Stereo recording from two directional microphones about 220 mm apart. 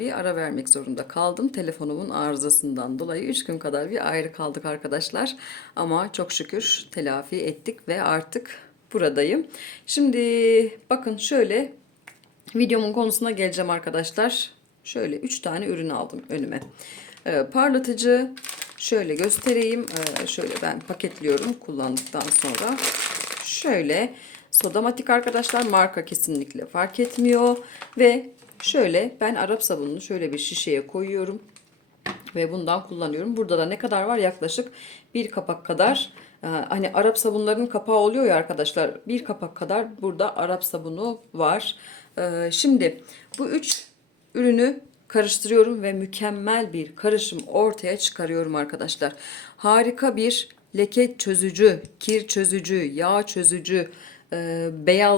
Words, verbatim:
Bir ara vermek zorunda kaldım. Telefonumun arızasından dolayı üç gün kadar bir ayrı kaldık arkadaşlar. Ama çok şükür telafi ettik ve artık buradayım. Şimdi bakın şöyle videomun konusuna geleceğim arkadaşlar. Şöyle üç tane ürün aldım önüme. Ee, parlatıcı şöyle göstereyim. Ee, şöyle ben paketliyorum kullandıktan sonra. Şöyle Sodamatik arkadaşlar, marka kesinlikle fark etmiyor. Ve şöyle ben Arap sabununu şöyle bir şişeye koyuyorum. Ve bundan kullanıyorum. Burada da ne kadar var? Yaklaşık bir kapak kadar. Hani Arap sabunlarının kapağı oluyor ya arkadaşlar. Bir kapak kadar burada Arap sabunu var. Şimdi bu üç ürünü karıştırıyorum ve mükemmel bir karışım ortaya çıkarıyorum arkadaşlar. Harika bir leke çözücü, kir çözücü, yağ çözücü, beyaz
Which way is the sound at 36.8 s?
30° left (ahead or behind).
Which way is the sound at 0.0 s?
45° left (ahead or behind).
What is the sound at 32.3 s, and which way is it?
A woman's voice, 30° left (ahead or behind).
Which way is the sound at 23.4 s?
40° left (ahead or behind).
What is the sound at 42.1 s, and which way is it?
Speech, 45° left (ahead or behind).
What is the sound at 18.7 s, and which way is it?
A woman's voice, 40° left (ahead or behind).